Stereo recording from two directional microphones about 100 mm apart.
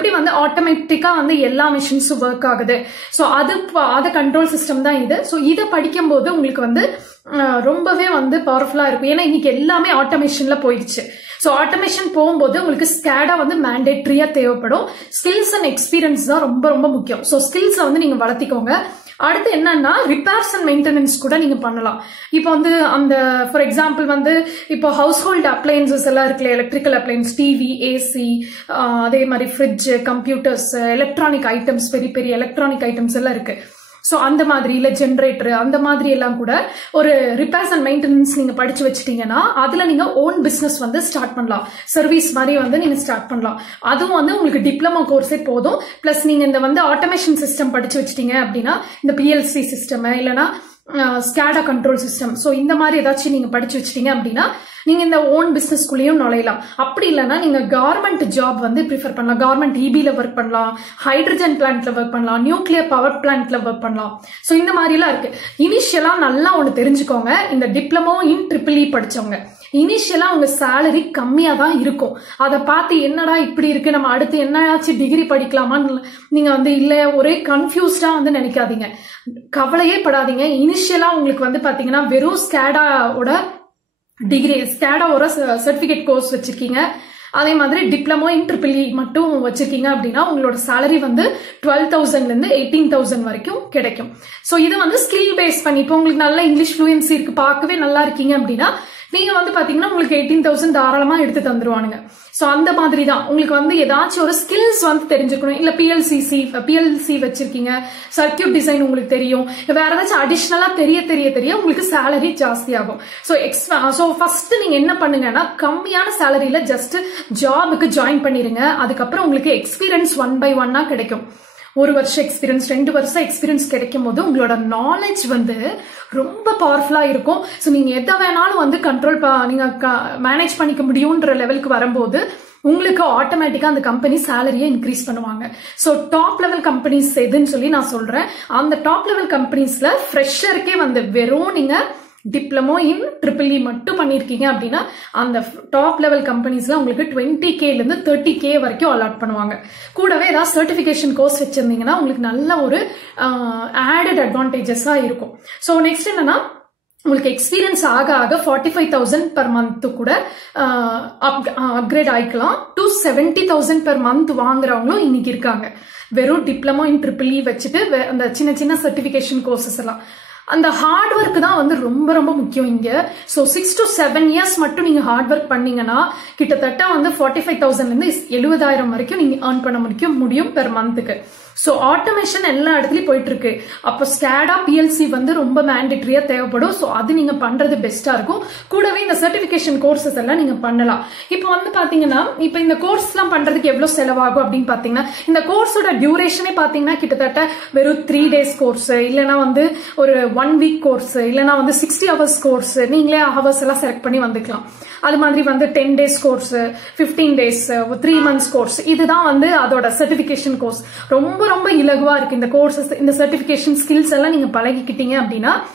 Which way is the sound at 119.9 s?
35° left (ahead or behind).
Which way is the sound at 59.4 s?
35° left (ahead or behind).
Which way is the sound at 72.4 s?
35° left (ahead or behind).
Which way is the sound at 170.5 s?
30° left (ahead or behind).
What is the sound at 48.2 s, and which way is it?
A woman's voice, 40° left (ahead or behind).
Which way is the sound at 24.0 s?
40° left (ahead or behind).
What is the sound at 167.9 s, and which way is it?
A woman's voice, 35° left (ahead or behind).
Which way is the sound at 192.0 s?
75° left (ahead or behind).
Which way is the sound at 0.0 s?
35° left (ahead or behind).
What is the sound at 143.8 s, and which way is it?
A woman's voice, 35° left (ahead or behind).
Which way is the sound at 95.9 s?
35° left (ahead or behind).